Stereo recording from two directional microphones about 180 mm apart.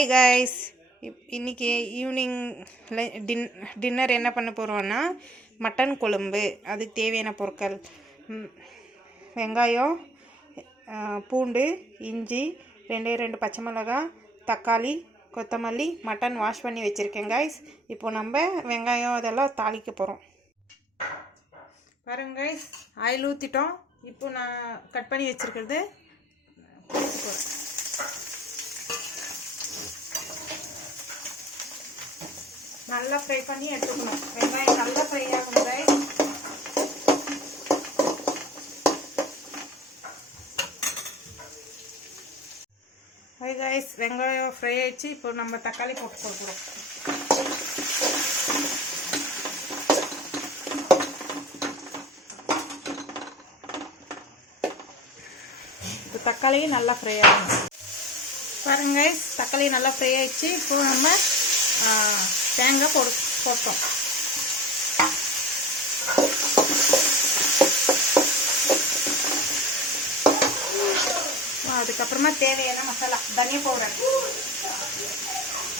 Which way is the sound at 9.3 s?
5° right (ahead or behind).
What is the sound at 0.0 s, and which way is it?
Speech, 5° left (ahead or behind).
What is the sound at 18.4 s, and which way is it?
A woman's voice, 25° right (ahead or behind).